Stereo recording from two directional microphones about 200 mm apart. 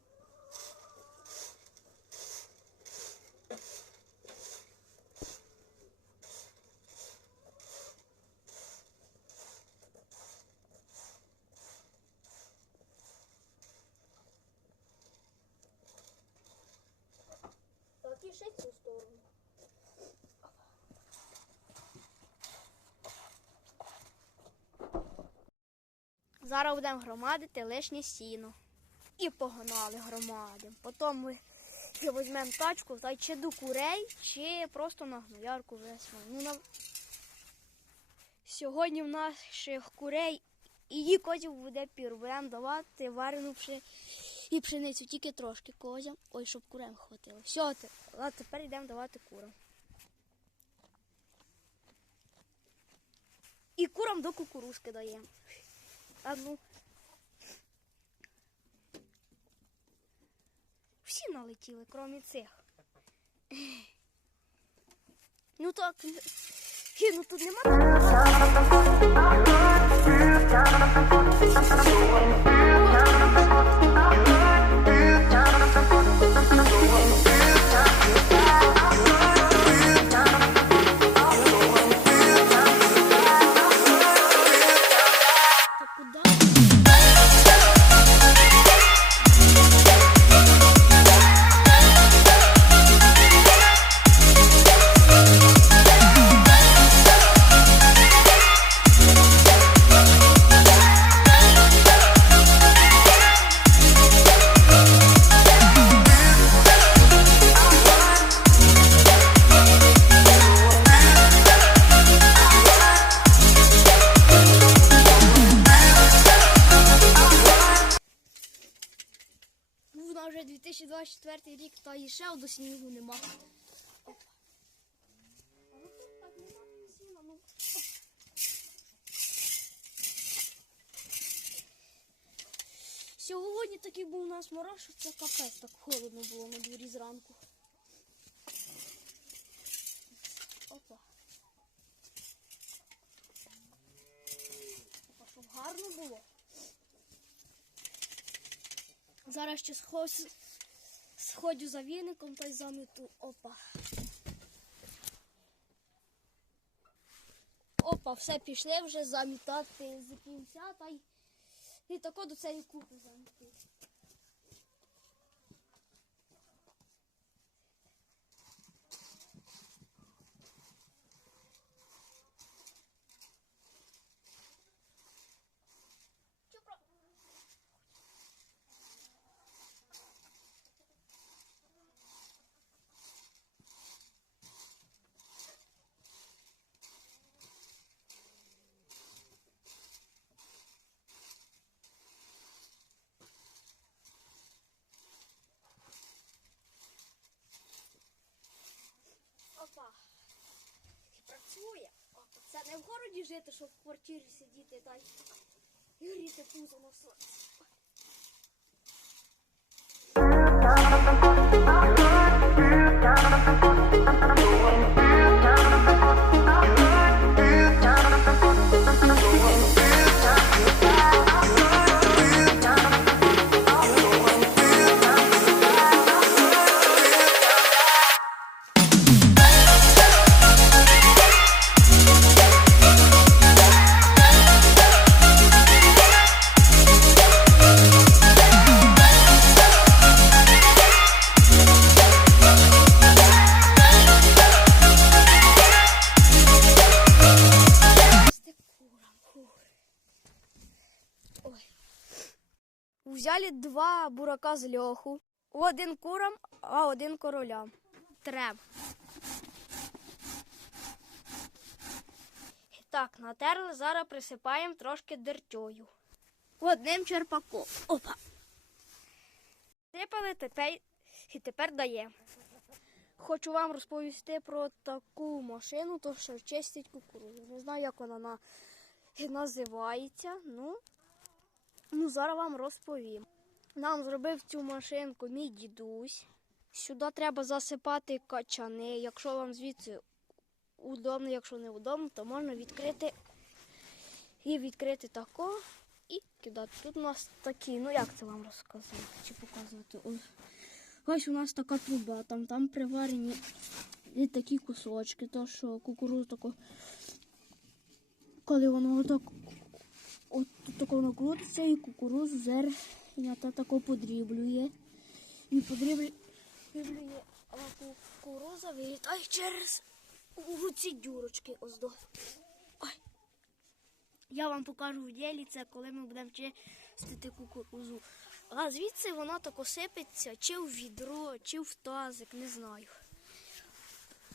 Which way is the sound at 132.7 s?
Centre (ahead or behind).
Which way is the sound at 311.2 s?
10° left (ahead or behind).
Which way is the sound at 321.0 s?
10° right (ahead or behind).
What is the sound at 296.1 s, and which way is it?
A woman's voice, 25° left (ahead or behind).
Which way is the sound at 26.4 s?
10° right (ahead or behind).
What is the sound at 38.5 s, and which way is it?
Speech, centre (ahead or behind).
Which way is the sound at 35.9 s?
20° right (ahead or behind).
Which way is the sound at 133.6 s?
Centre (ahead or behind).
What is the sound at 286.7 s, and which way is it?
Speech, centre (ahead or behind).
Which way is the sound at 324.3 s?
10° right (ahead or behind).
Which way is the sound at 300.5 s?
50° left (ahead or behind).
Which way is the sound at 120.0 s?
Centre (ahead or behind).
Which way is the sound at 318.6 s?
25° right (ahead or behind).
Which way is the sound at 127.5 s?
25° left (ahead or behind).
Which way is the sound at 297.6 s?
5° left (ahead or behind).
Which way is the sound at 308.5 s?
5° left (ahead or behind).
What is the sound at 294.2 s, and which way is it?
Speech, 5° right (ahead or behind).